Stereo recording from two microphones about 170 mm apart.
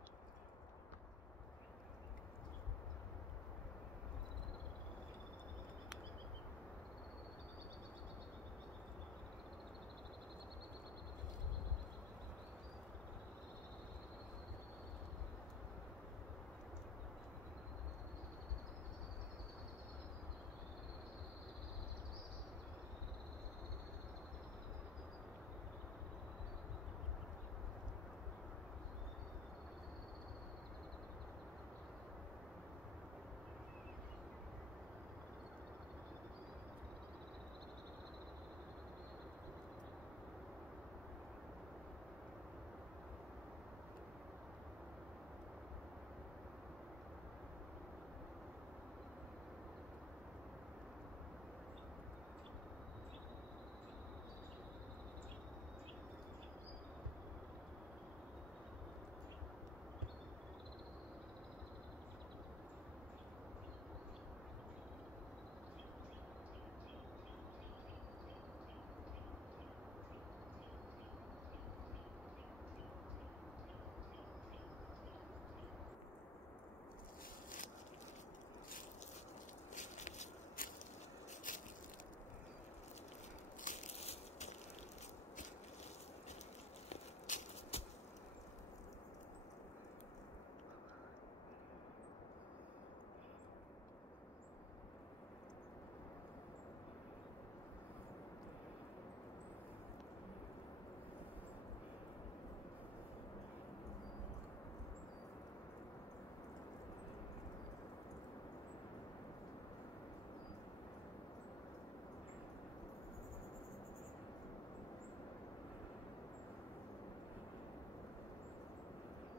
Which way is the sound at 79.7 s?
45° left (ahead or behind).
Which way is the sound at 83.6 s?
40° left (ahead or behind).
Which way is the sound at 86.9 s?
45° left (ahead or behind).